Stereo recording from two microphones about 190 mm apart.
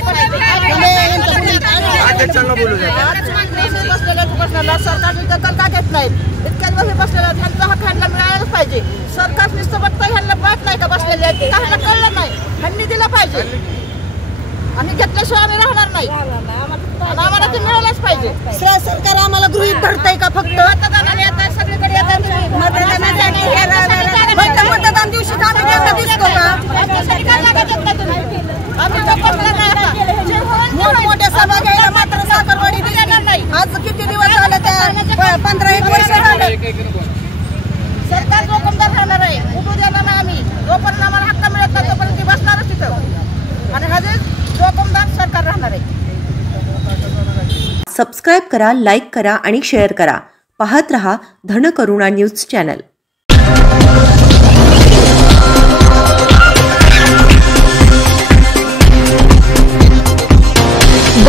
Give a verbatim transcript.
अध्यक्षांना बोलू द्या. बसलेल्या प्रश्नाला सरकारने दखल का घेत नाहीत? इतक्याच वर्ष बसलेल्या ह्यांचा हक्क ह्यांना मिळायलाच पाहिजे. सरकार नुसतं बघता ह्यांना बात नाही का बसलेले आहेत ह्यांना कळलं नाही. ह्यांनी दिलं पाहिजे आणि घेतल्याशिवाय आम्ही राहणार नाही. आम्हाला ते मिळालंच पाहिजे. सरकार आम्हाला गृहीत धरतंय का? फक्त मतदानाला येतात सगळीकडे येतात फक्त मतदान दिवशी आम्ही त्यांना दिसतो का? मोठ्या मोठ्या सभा घ्यायला मात्र साखरवाडी दिसणार नाही. आज किती दिवस झाले? त्या पंधरा एक वर्ष झालं सरकार जोखमदार राहणार आहे. उठू देणार नाही आम्ही. जोपर्यंत आम्हाला हक्क मिळत नाही तोपर्यंत ती बसणारच तिथं आणि हजे जोखमदार सरकार राहणार आहे. सबस्क्राईब करा, लाईक करा आणि शेअर करा. पाहत रहा धनकरुणा न्यूज चॅनल.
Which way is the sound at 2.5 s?
60° left (ahead or behind).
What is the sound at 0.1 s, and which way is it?
Hubbub, 45° left (ahead or behind).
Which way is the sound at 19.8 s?
5° right (ahead or behind).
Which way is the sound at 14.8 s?
25° left (ahead or behind).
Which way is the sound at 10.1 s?
20° left (ahead or behind).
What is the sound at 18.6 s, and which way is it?
Speech, 35° right (ahead or behind).